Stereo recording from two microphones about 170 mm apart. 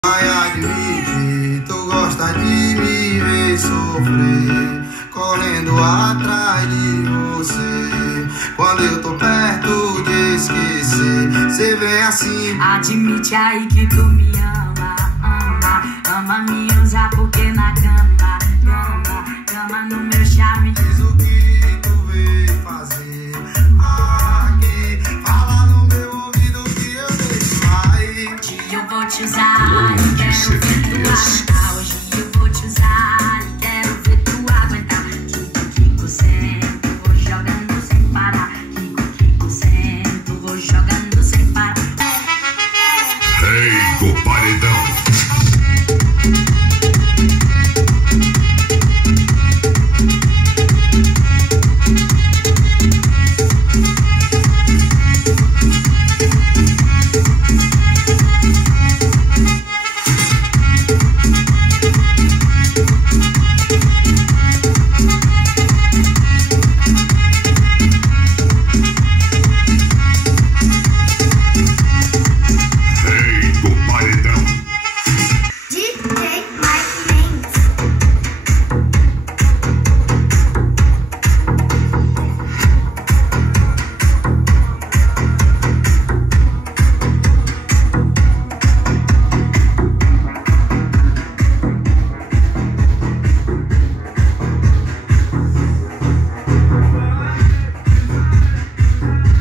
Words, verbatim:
Ai de me ver, tu gosta de me ver sofrer, correndo atrás de você. Quando eu tô perto de esquecer, cê vem assim. Admite aí que tu me ama, ama, ama me usar porque na cama, cama, cama no meu charme. Diz o que tu veio fazer aqui, fala no meu ouvido que eu deixo aí. Hoje eu vou te usar e quero ver tu aguentar. Hoje eu vou te usar e quero ver tu aguentar. Kiko, Kiko, sento, vou jogando sem parar. Kiko, Kiko, sento, vou jogando sem parar. Rei do paredão.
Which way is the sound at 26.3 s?
25° left (ahead or behind).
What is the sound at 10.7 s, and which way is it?
Music, 25° left (ahead or behind).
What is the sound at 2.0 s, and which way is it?
Music, 55° left (ahead or behind).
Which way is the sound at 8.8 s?
25° left (ahead or behind).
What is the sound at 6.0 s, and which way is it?
Music, 25° left (ahead or behind).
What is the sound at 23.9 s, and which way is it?
Music, 25° left (ahead or behind).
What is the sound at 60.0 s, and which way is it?
Music, 30° left (ahead or behind).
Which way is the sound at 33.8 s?
55° left (ahead or behind).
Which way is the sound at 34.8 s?
30° left (ahead or behind).